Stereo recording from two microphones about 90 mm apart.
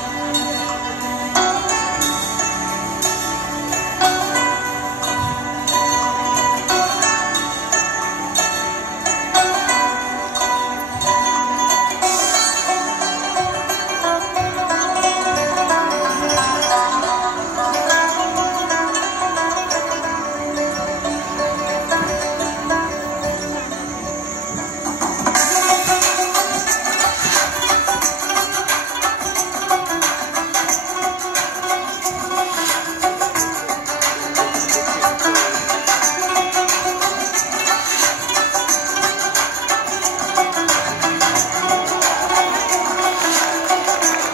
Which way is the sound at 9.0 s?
30° right (ahead or behind).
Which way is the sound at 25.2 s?
30° right (ahead or behind).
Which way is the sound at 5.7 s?
30° right (ahead or behind).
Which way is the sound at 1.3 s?
30° right (ahead or behind).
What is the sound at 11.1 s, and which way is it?
Music, 30° right (ahead or behind).